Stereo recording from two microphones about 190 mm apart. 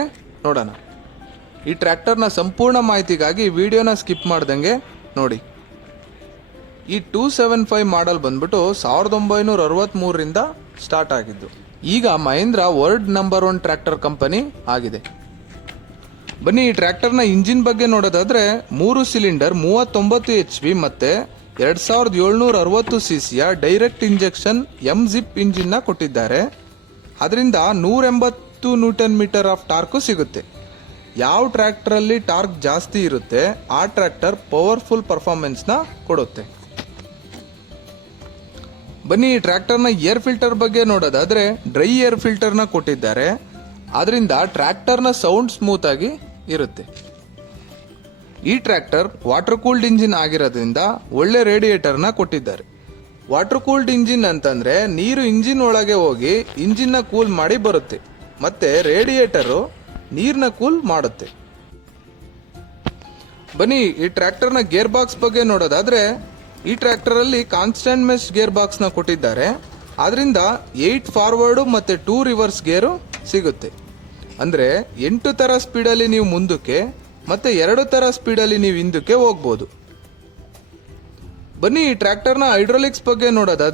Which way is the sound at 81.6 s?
50° right (ahead or behind).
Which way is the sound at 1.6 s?
35° right (ahead or behind).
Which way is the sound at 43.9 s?
35° right (ahead or behind).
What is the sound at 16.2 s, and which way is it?
A man's voice, 55° right (ahead or behind).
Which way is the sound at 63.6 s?
55° right (ahead or behind).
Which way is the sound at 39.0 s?
55° right (ahead or behind).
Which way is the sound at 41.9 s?
55° right (ahead or behind).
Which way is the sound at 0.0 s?
40° right (ahead or behind).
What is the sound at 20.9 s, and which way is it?
Speech, 45° right (ahead or behind).